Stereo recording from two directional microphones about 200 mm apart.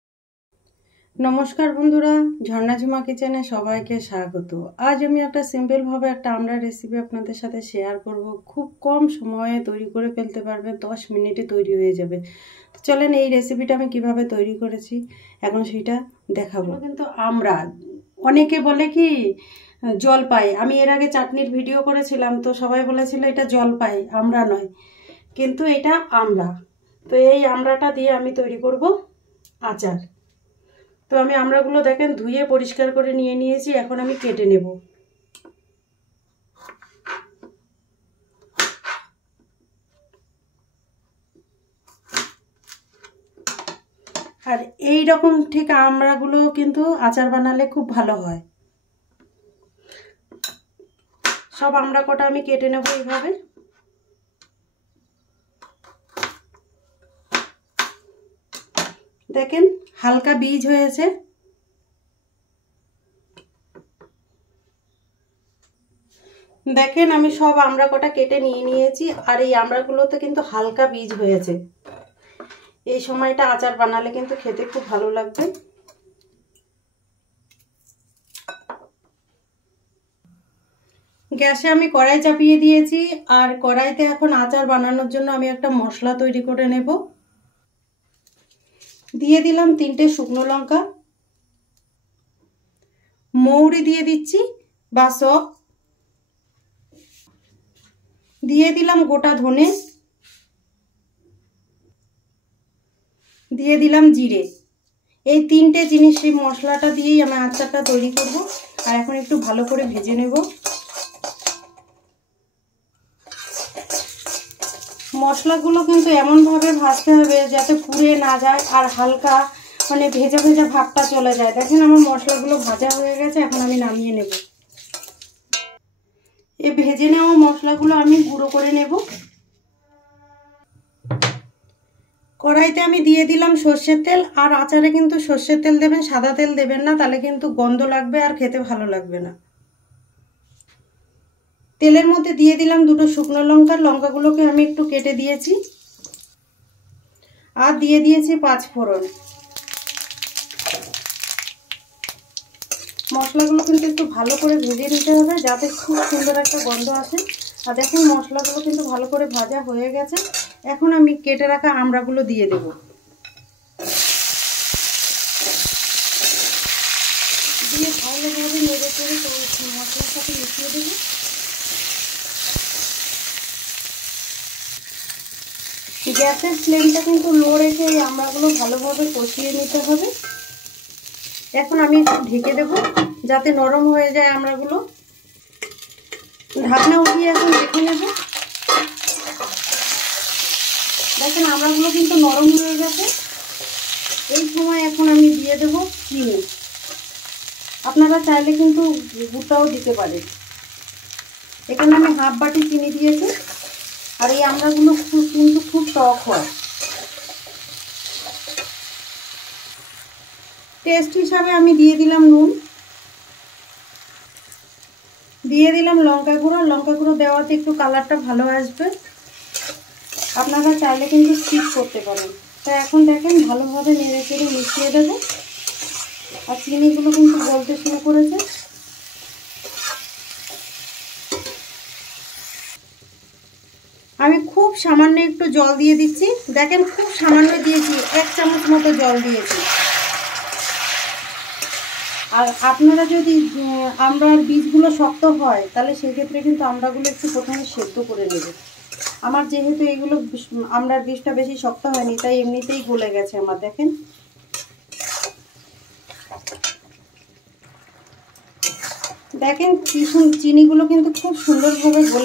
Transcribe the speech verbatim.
নমস্কার বন্ধুরা, ঝর্ণা ঝুমা কিচেনে সবাইকে স্বাগত। আজ আমি একটা সিম্পল ভাবে একটা আমড়া রেসিপি আপনাদের সাথে শেয়ার করব। খুব কম সময়ে তৈরি করে ফেলতে পারবেন, দশ মিনিটে তৈরি হয়ে যাবে। তো চলেন এই রেসিপিটা আমি কিভাবে তৈরি করেছি এখন সেটা দেখাবো। কিন্তু আমড়া অনেকে বলে কি জলপাই, আমি এর আগে চাটনির ভিডিও করেছিলাম, তো সবাই বলেছিল এটা জলপাই, আমড়া নয়, কিন্তু এটা আমড়া। তো এই আমড়াটা দিয়ে আমি তৈরি করব আচার। তো আমি আমড়াগুলো দেখেন ধুয়ে পরিষ্কার করে নিয়ে নিয়েছি, এখন আমি কেটে নেব। আর এই রকম ঠিক আমড়াগুলো কিন্তু আচার বানালে খুব ভালো হয়। সব আমড়া কটা আমি কেটে নেব এইভাবে। দেখেন হালকা বীজ হয়েছে। দেখেন আমি সব আমড়া কটা কেটে নিয়ে নিয়েছি, আর এই আমড়াগুলোতে কিন্তু হালকা বীজ হয়েছে। এই সময়টা আচার বানালে কিন্তু খেতে খুব ভালো লাগবে। গ্যাসে আমি কড়াই চাপিয়ে দিয়েছি, আর কড়াইতে এখন আচার বানানোর জন্য আমি একটা মশলা তৈরি করে নেব। দিয়ে দিলাম তিনটে শুকনো লঙ্কা, মৌরি দিয়ে দিচ্ছি বা সব, দিয়ে দিলাম গোটা ধনে, দিয়ে দিলাম জিরে। এই তিনটে জিনিস এই মশলাটা দিয়েই আমি আচারটা তৈরি করব। আর এখন একটু ভালো করে ভেজে নেব। মশলাগুলো কিন্তু এমনভাবে ভাজতে হবে যাতে পুড়ে না যায়, আর হালকা মানে ভেজা ভেজা ভাবটা চলে যায়। দেখেন আমার মশলাগুলো ভাজা হয়ে গেছে, এখন আমি নামিয়ে নেব। এই ভেজে নেওয়া মশলাগুলো আমি গুঁড়ো করে নেব। কড়াইতে আমি দিয়ে দিলাম সর্ষের তেল, আর আচারে কিন্তু সর্ষের তেল দেবেন, সাদা তেল দেবেন না, তাহলে কিন্তু গন্ধ লাগবে আর খেতে ভালো লাগবে না। তেলের মধ্যে দিয়ে দিলাম দুটো শুকনো লঙ্কা, লঙ্কাগুলোকে আমি একটু কেটে দিয়েছি, আর দিয়ে দিয়েছি পাঁচ ফোড়ন। মশলাগুলো কিন্তু একটু ভালো করে ভেজে নিতে হবে যাতে খুব সুন্দর একটা গন্ধ আসে। আর দেখুন মশলাগুলো কিন্তু ভালো করে ভাজা হয়ে গেছে। এখন আমি কেটে রাখা আমড়াগুলো দিয়ে দেব। দিয়ে ভালোভাবে নেড়ে চেড়ে মশলার সাথে মিশিয়ে দেবো। গ্যাসের ফ্লেমটা কিন্তু লো রেখে এই আমড়াগুলো ভালোভাবে কষিয়ে নিতে হবে। এখন আমি একটু ঢেকে দেবো যাতে নরম হয়ে যায় আমড়াগুলো। ঢাকনা উঠিয়ে এখন দেখে নেব। দেখেন আমড়াগুলো কিন্তু নরম হয়ে গেছে। এই সময় এখন আমি দিয়ে দেব চিনি। আপনারা চাইলে কিন্তু গুড়টাও দিতে পারেন। এখানে আমি হাফ বাটি চিনি দিয়েছি। আর এই আমড়াগুলো খুব কিন্তু খুব টক হয়। টেস্ট হিসাবে আমি দিয়ে দিলাম নুন, দিয়ে দিলাম লঙ্কা গুঁড়ো। লঙ্কা গুঁড়ো দেওয়াতে একটু কালারটা ভালো আসবে। আপনারা চাইলে কিন্তু স্কিপ করতে পারেন। তো এখন দেখেন ভালোভাবে নেড়ে চেড়ে মিশিয়ে দেবো। আর চিনিগুলো কিন্তু গলতে শুরু করেছে। আমি খুব সামান্য একটু জল দিয়ে দিচ্ছি। দেখেন খুব সামান্য দিয়েছি, এক চামচ মতো জল দিয়েছি। আর আপনারা যদি আমড়ার বীজগুলো শক্ত হয় তাহলে সেক্ষেত্রে কিন্তু আমড়াগুলো একটু প্রথমে সেদ্ধ করে নেবে। আমার যেহেতু এগুলো আমড়ার বীজটা বেশি শক্ত হয়নি, তাই এমনিতেই গলে গেছে আমার। দেখেন দেখেন কি চিনিগুলো কিন্তু খুব সুন্দরভাবে গলে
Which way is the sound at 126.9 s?
35° left (ahead or behind).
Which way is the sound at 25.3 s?
35° left (ahead or behind).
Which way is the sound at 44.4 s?
40° left (ahead or behind).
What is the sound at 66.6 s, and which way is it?
A woman's voice, 35° left (ahead or behind).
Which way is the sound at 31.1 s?
35° left (ahead or behind).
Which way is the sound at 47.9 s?
55° left (ahead or behind).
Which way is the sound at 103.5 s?
55° left (ahead or behind).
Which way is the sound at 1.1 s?
40° left (ahead or behind).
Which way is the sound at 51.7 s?
30° left (ahead or behind).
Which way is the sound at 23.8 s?
45° left (ahead or behind).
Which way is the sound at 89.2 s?
45° left (ahead or behind).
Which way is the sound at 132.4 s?
50° left (ahead or behind).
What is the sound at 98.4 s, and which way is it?
A woman's voice, 50° left (ahead or behind).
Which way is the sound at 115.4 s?
30° left (ahead or behind).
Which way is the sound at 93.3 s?
50° left (ahead or behind).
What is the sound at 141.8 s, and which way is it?
Speech, 45° left (ahead or behind).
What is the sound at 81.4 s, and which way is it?
Speech, 55° left (ahead or behind).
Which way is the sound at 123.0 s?
45° left (ahead or behind).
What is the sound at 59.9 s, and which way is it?
A woman's voice, 55° left (ahead or behind).